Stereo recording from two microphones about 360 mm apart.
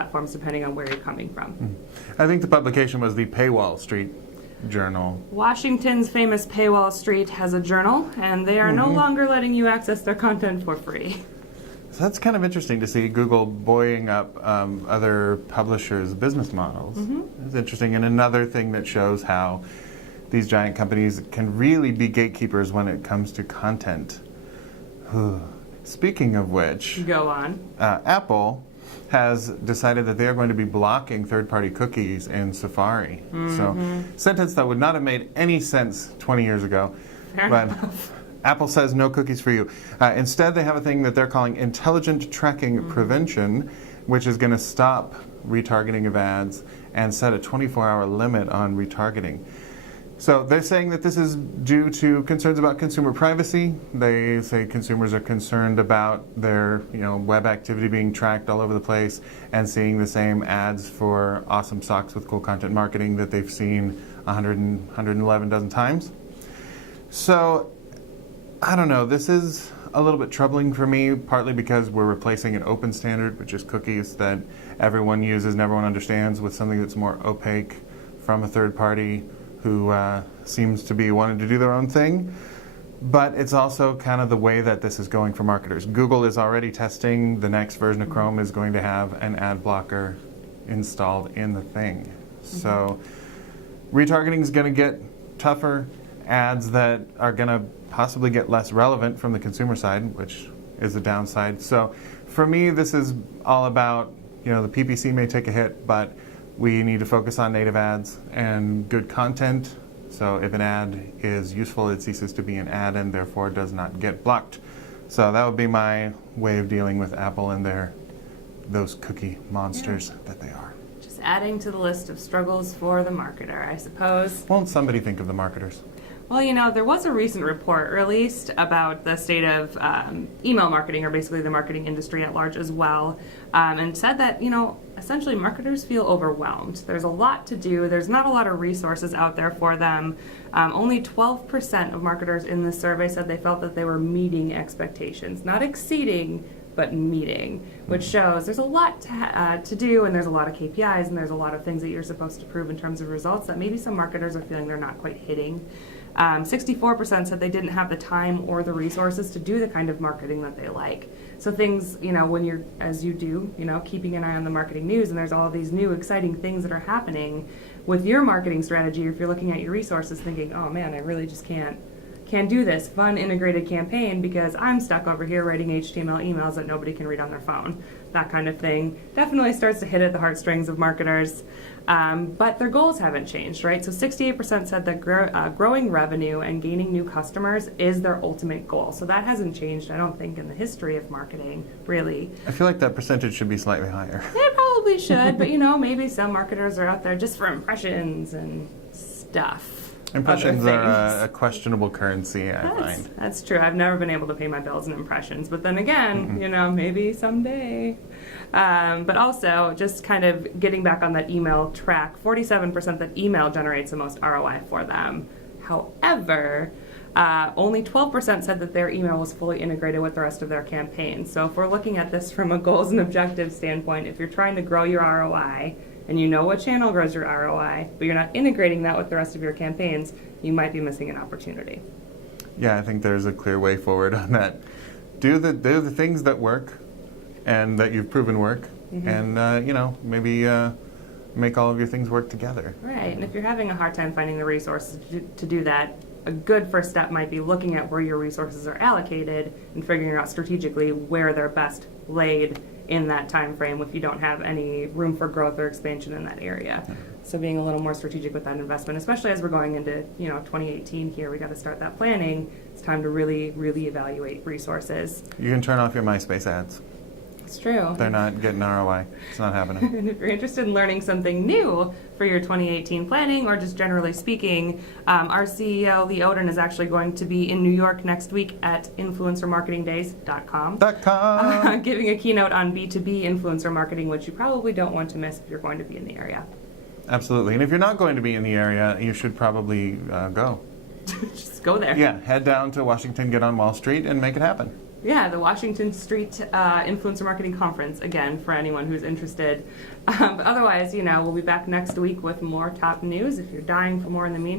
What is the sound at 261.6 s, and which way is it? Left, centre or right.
Speech, left.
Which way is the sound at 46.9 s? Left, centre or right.
Right.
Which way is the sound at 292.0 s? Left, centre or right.
Right.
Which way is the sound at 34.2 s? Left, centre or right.
Right.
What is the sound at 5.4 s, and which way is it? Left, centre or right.
Speech, left.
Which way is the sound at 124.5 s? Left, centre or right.
Right.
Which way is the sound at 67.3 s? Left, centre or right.
Right.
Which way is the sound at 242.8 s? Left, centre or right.
Left.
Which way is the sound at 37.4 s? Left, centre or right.
Left.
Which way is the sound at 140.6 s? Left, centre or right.
Left.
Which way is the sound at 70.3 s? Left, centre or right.
Right.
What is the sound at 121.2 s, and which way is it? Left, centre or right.
A woman's voice, left.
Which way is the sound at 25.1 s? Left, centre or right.
Right.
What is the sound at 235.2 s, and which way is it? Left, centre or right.
Speech, right.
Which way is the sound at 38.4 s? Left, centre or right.
Right.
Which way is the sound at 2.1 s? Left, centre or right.
Right.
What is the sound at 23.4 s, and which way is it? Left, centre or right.
Speech, right.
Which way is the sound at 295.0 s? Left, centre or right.
Left.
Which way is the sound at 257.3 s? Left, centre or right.
Left.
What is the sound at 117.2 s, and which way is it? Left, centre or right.
Speech, right.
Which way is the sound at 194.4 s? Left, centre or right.
Left.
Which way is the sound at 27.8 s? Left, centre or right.
Right.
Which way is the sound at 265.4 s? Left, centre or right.
Right.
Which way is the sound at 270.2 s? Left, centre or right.
Left.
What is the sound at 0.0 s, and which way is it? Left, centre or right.
Speech, left.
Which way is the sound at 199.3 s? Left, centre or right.
Left.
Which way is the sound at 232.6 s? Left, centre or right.
Right.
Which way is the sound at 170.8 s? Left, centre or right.
Left.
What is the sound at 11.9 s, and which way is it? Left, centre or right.
Speech, right.